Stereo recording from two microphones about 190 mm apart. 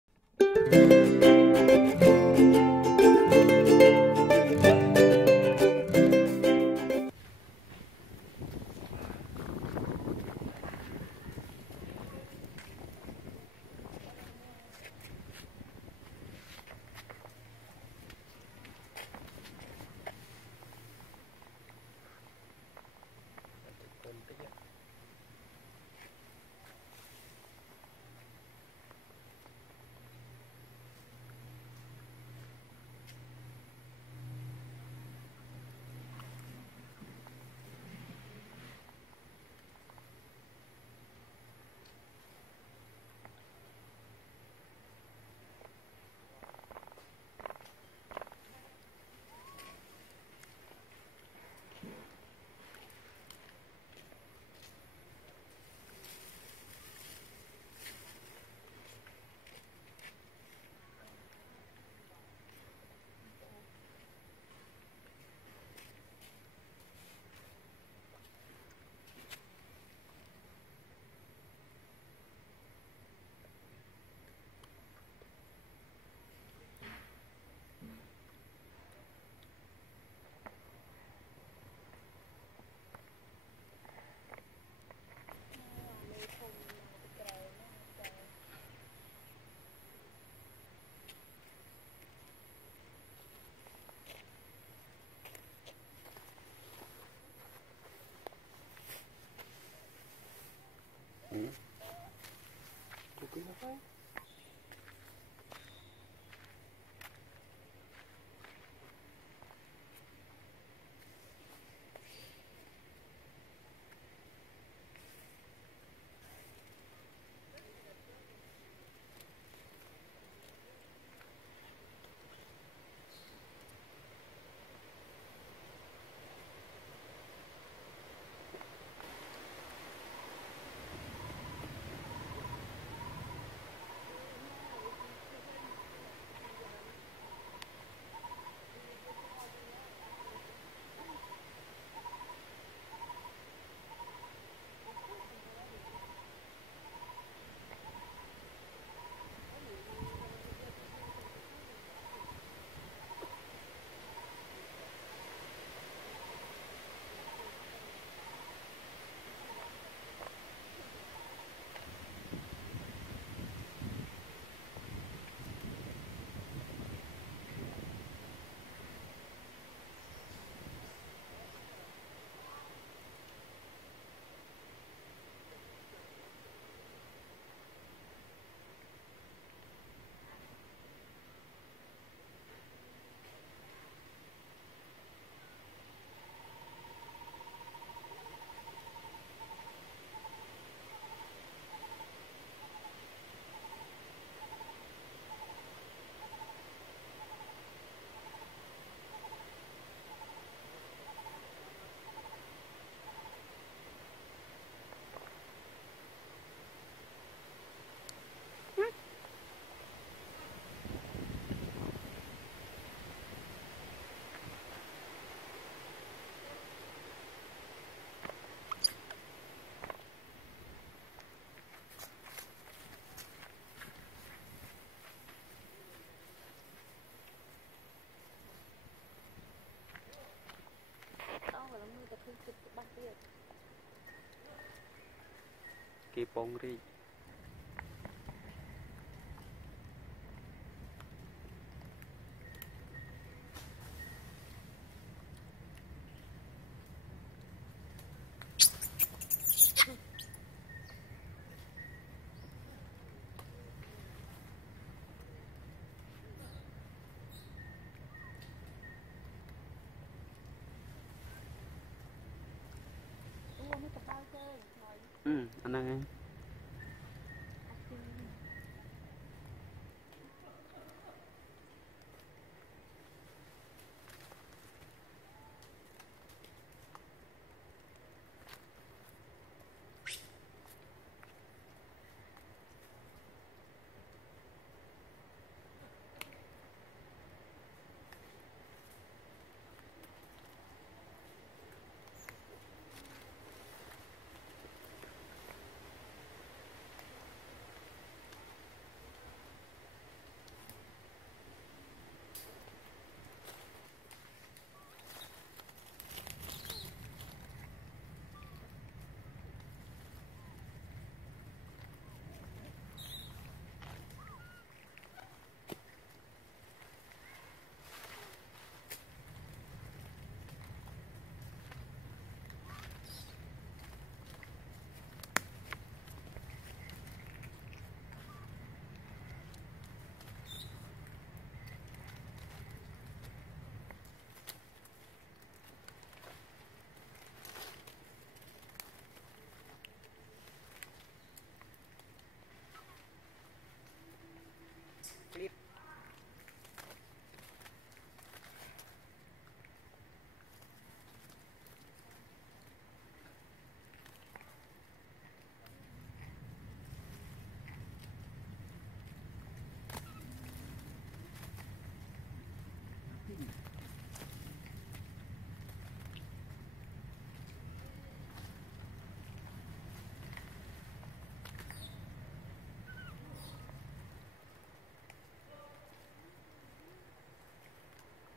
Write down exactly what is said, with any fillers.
Kỳ bông ri ừ, anh đang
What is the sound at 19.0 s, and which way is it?
Walk, 45° left (ahead or behind).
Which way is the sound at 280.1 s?
Centre (ahead or behind).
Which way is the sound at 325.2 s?
Centre (ahead or behind).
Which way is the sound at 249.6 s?
20° left (ahead or behind).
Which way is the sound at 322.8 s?
Centre (ahead or behind).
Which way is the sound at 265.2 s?
5° left (ahead or behind).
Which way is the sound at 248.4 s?
25° left (ahead or behind).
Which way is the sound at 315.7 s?
25° left (ahead or behind).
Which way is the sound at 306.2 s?
30° right (ahead or behind).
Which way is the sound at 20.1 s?
45° left (ahead or behind).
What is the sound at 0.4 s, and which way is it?
Music, centre (ahead or behind).